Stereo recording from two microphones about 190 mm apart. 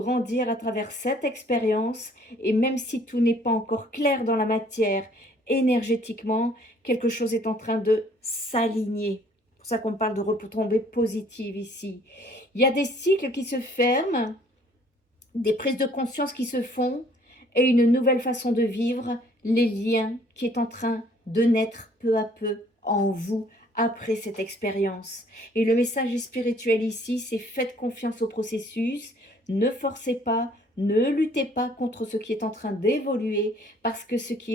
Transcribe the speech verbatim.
grandir à travers cette expérience, et même si tout n'est pas encore clair dans la matière, énergétiquement, quelque chose est en train de s'aligner. C'est pour ça qu'on parle de retombées positives ici. Il y a des cycles qui se ferment, des prises de conscience qui se font, et une nouvelle façon de vivre, les liens qui est en train de naître peu à peu en vous, après cette expérience. Et le message spirituel ici, c'est faites confiance au processus, ne forcez pas, ne luttez pas contre ce qui est en train d'évoluer, parce que ce qui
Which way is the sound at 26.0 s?
55° left (ahead or behind).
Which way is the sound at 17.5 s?
55° left (ahead or behind).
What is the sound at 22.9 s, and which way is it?
Speech, 40° left (ahead or behind).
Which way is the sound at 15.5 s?
60° left (ahead or behind).